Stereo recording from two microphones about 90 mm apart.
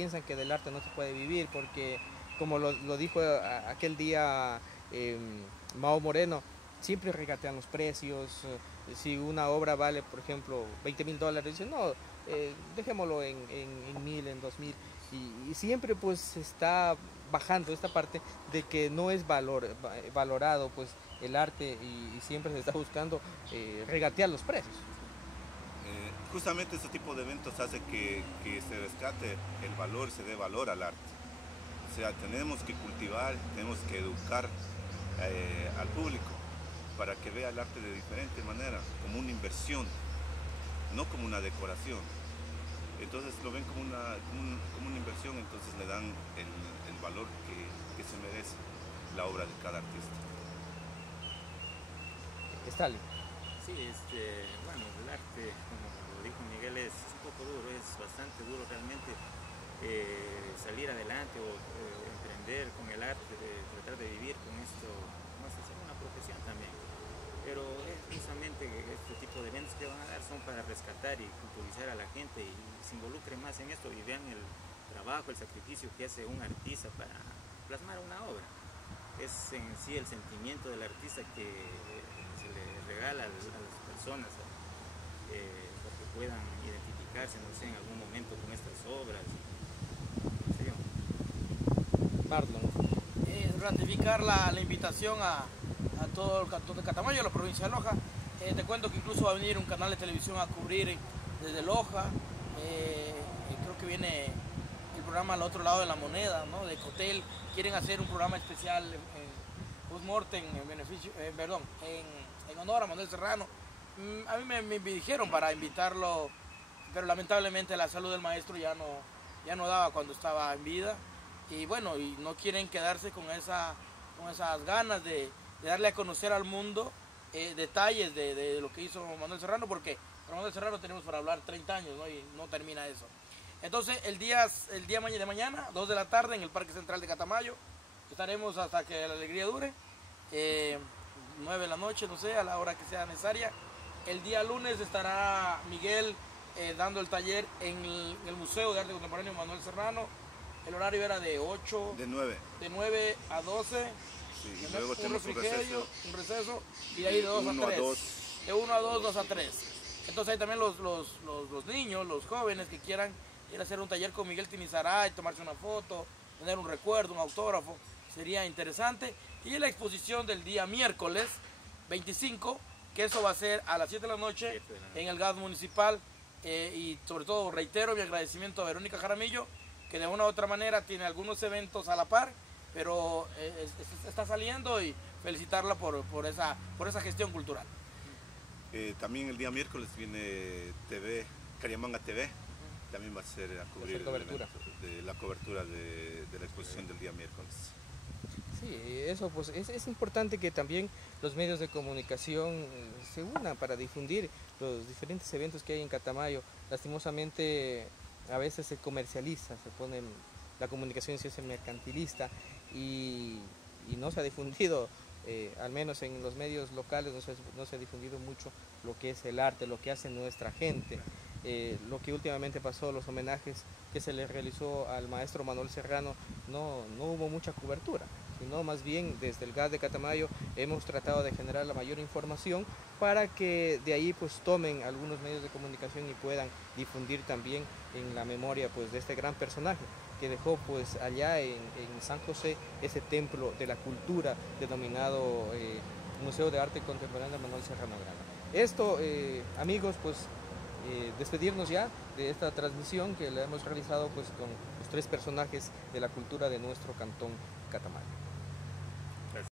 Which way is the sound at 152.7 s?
20° right (ahead or behind).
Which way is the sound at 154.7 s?
Centre (ahead or behind).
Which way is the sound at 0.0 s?
45° left (ahead or behind).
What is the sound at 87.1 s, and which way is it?
Speech, 25° left (ahead or behind).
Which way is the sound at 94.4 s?
15° right (ahead or behind).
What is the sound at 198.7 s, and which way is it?
Speech, 40° left (ahead or behind).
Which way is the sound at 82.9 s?
25° left (ahead or behind).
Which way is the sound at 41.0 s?
5° left (ahead or behind).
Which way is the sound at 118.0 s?
15° right (ahead or behind).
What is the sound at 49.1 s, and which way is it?
Speech, 5° left (ahead or behind).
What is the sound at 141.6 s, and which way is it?
Speech, 20° right (ahead or behind).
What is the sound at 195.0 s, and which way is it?
Speech, 5° left (ahead or behind).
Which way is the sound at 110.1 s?
15° right (ahead or behind).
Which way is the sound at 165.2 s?
20° right (ahead or behind).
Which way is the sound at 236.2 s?
45° left (ahead or behind).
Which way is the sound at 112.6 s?
15° right (ahead or behind).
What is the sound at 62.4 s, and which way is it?
Speech, 25° left (ahead or behind).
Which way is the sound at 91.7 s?
35° right (ahead or behind).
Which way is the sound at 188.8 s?
5° left (ahead or behind).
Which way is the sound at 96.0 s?
15° right (ahead or behind).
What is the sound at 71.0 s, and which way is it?
Speech, 25° left (ahead or behind).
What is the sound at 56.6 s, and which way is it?
Speech, 25° left (ahead or behind).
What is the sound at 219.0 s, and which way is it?
Speech, 40° left (ahead or behind).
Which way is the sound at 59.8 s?
25° left (ahead or behind).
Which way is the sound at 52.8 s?
50° left (ahead or behind).